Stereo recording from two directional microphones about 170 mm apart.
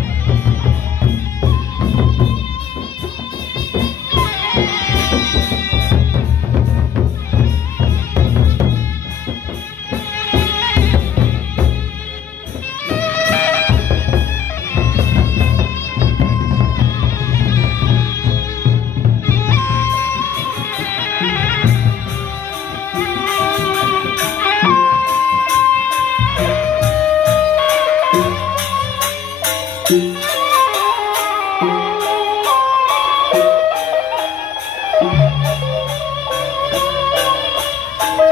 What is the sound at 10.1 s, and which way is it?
Music, 15° left (ahead or behind).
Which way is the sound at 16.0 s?
30° right (ahead or behind).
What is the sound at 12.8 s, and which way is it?
Music, 10° left (ahead or behind).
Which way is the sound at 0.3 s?
10° left (ahead or behind).